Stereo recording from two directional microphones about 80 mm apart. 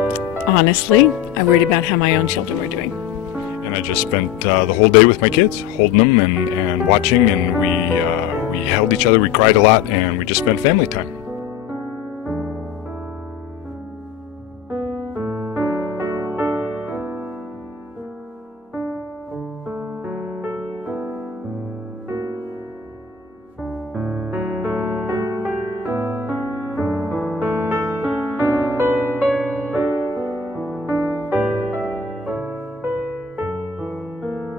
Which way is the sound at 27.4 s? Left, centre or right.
Right.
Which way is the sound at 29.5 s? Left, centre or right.
Right.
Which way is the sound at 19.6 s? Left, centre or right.
Right.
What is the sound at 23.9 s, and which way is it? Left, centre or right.
Music, centre.